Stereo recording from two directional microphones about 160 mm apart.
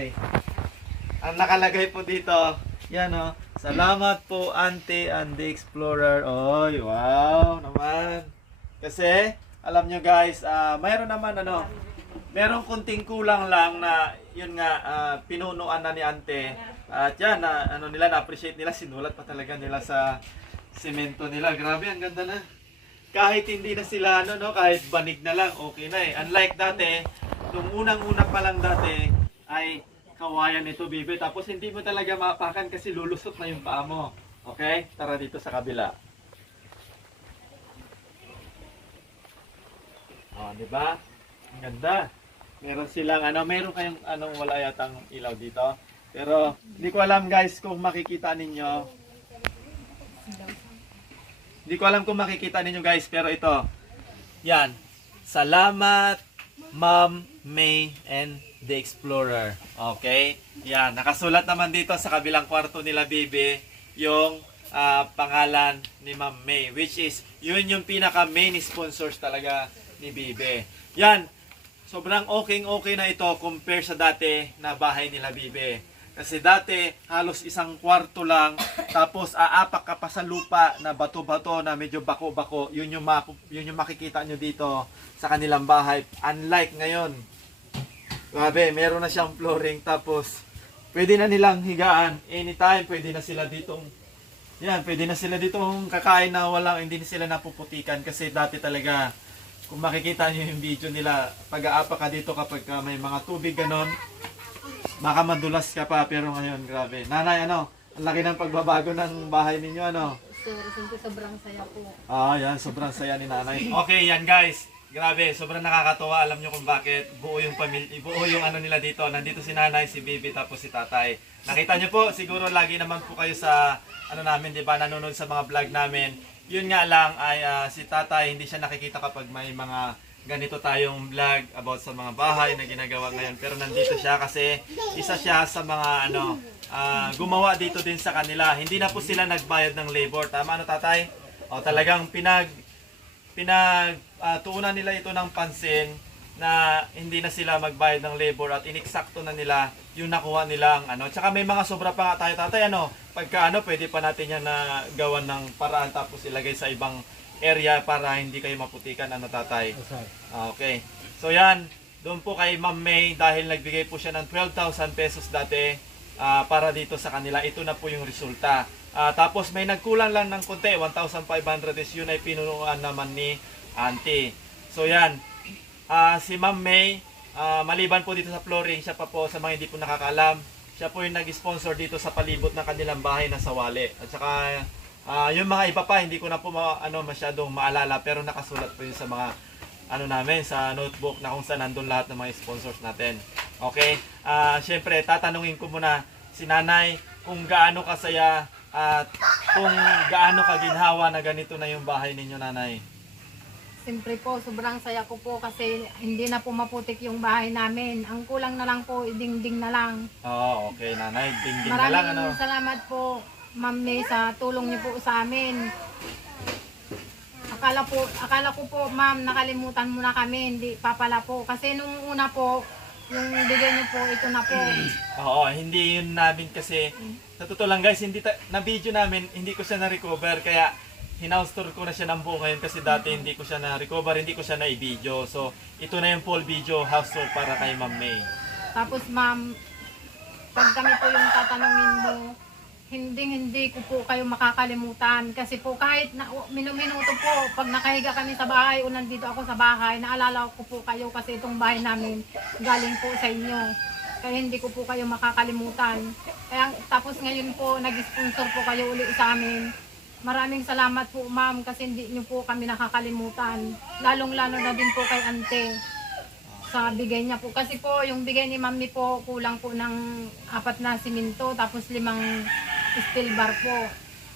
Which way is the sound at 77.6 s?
5° right (ahead or behind).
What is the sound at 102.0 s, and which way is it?
A man's voice, 15° right (ahead or behind).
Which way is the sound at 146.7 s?
Centre (ahead or behind).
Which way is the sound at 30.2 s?
5° left (ahead or behind).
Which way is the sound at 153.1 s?
Centre (ahead or behind).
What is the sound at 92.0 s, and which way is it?
Speech, 15° left (ahead or behind).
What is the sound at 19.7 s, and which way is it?
A man's voice, 5° left (ahead or behind).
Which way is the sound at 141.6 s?
Centre (ahead or behind).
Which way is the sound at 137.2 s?
Centre (ahead or behind).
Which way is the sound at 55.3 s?
20° left (ahead or behind).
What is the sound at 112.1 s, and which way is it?
Speech, 20° right (ahead or behind).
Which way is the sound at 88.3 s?
5° left (ahead or behind).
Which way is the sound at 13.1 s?
10° left (ahead or behind).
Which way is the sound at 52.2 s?
Centre (ahead or behind).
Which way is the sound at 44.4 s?
Centre (ahead or behind).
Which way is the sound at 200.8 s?
5° right (ahead or behind).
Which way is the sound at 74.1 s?
10° left (ahead or behind).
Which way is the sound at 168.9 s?
5° right (ahead or behind).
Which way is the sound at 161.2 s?
Centre (ahead or behind).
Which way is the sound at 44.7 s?
20° left (ahead or behind).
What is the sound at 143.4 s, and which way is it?
A man's voice, centre (ahead or behind).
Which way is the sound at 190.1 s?
5° right (ahead or behind).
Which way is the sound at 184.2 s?
5° right (ahead or behind).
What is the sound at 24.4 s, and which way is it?
Speech, 5° left (ahead or behind).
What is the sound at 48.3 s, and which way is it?
Speech, 15° left (ahead or behind).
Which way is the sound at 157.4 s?
Centre (ahead or behind).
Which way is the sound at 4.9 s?
15° left (ahead or behind).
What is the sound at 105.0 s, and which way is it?
A man's voice, centre (ahead or behind).